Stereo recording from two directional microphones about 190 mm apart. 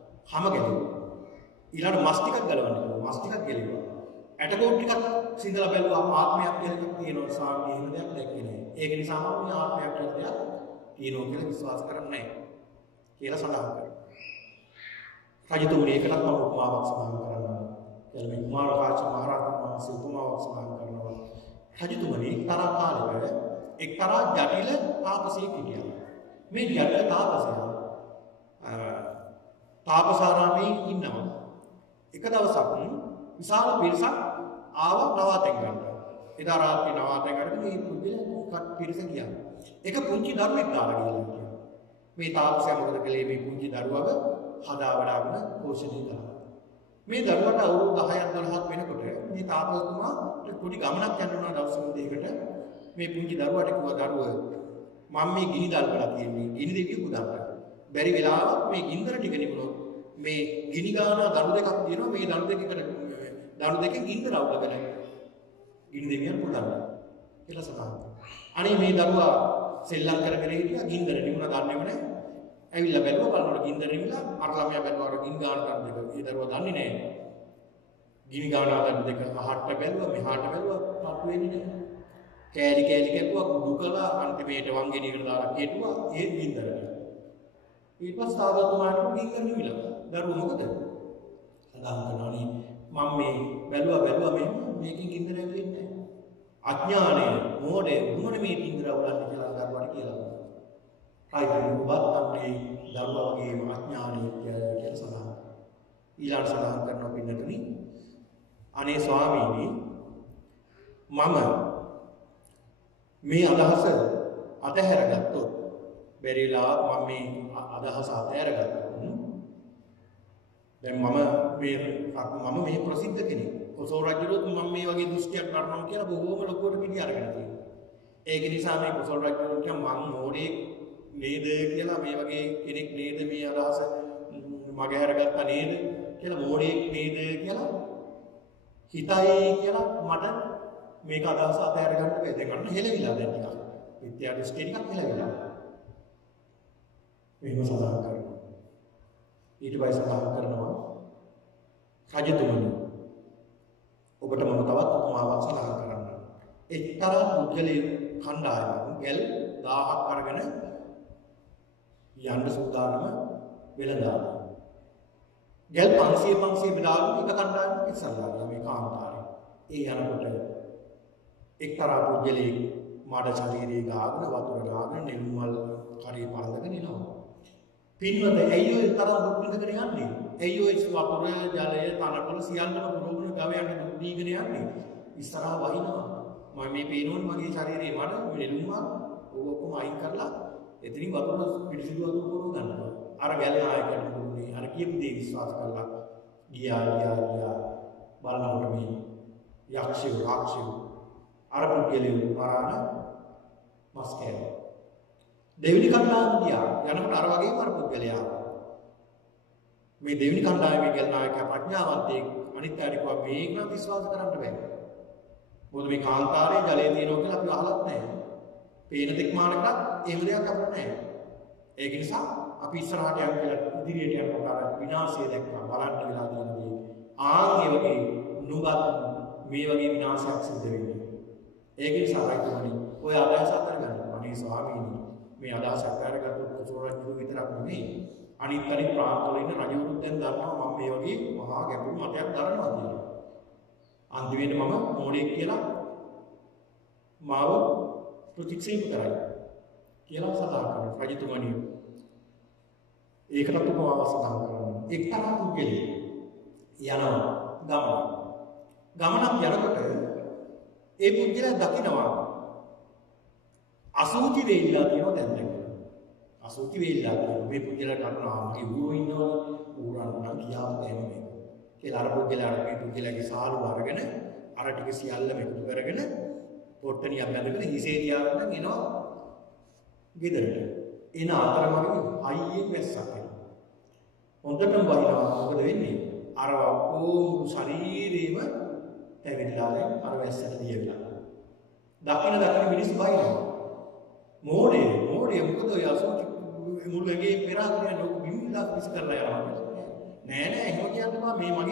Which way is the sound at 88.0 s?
40° right (ahead or behind).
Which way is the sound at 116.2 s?
45° right (ahead or behind).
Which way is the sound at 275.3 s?
45° right (ahead or behind).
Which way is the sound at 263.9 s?
40° right (ahead or behind).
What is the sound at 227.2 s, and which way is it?
A man's voice, 45° right (ahead or behind).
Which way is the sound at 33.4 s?
40° right (ahead or behind).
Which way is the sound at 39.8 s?
40° right (ahead or behind).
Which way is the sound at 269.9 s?
45° right (ahead or behind).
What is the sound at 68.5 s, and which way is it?
A man's voice, 45° right (ahead or behind).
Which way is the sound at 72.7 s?
45° right (ahead or behind).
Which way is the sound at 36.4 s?
45° right (ahead or behind).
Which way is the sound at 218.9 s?
45° right (ahead or behind).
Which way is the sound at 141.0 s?
40° right (ahead or behind).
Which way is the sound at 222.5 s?
45° right (ahead or behind).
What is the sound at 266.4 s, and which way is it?
A man's voice, 40° right (ahead or behind).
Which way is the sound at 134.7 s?
45° right (ahead or behind).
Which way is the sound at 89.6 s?
40° right (ahead or behind).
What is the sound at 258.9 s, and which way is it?
A man's voice, 45° right (ahead or behind).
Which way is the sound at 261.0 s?
45° right (ahead or behind).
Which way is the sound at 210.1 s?
45° right (ahead or behind).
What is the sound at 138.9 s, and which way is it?
A man's voice, 45° right (ahead or behind).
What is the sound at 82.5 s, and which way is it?
A man's voice, 45° right (ahead or behind).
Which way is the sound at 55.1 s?
45° right (ahead or behind).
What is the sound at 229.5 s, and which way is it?
A man's voice, 45° right (ahead or behind).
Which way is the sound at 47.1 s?
45° right (ahead or behind).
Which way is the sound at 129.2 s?
45° right (ahead or behind).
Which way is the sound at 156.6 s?
45° right (ahead or behind).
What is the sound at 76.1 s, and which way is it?
A man's voice, 45° right (ahead or behind).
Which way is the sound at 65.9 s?
40° right (ahead or behind).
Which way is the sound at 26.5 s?
40° right (ahead or behind).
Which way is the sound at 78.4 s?
45° right (ahead or behind).